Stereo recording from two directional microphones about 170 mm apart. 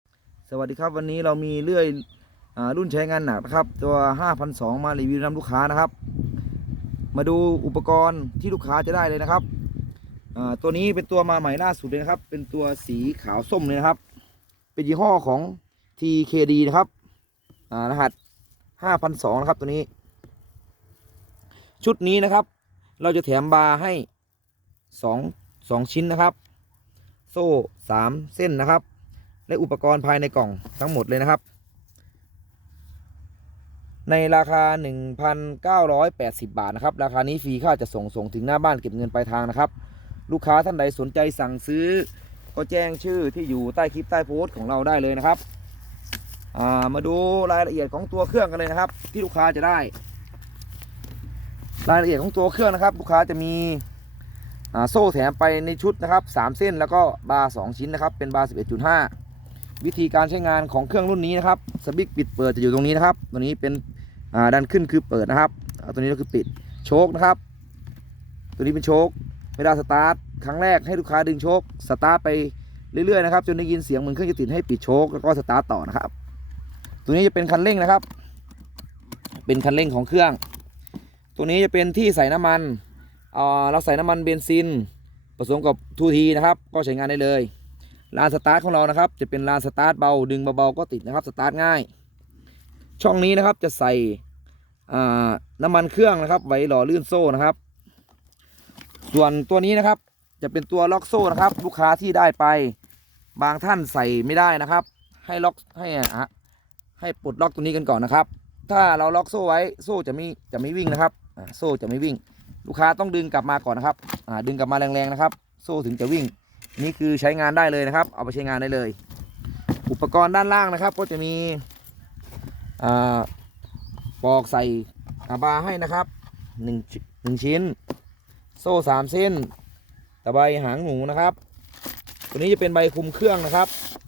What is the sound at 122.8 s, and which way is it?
Speech, 30° right (ahead or behind).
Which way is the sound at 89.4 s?
35° right (ahead or behind).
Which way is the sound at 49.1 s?
45° right (ahead or behind).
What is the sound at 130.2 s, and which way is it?
Speech, 40° right (ahead or behind).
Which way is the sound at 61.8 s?
25° right (ahead or behind).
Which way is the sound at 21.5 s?
30° right (ahead or behind).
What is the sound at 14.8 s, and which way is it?
Speech, 25° right (ahead or behind).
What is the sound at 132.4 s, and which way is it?
Speech, 35° right (ahead or behind).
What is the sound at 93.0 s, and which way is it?
Speech, 40° right (ahead or behind).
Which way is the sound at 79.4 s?
35° right (ahead or behind).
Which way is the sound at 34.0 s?
40° right (ahead or behind).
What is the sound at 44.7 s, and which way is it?
Speech, 35° right (ahead or behind).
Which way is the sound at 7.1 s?
30° right (ahead or behind).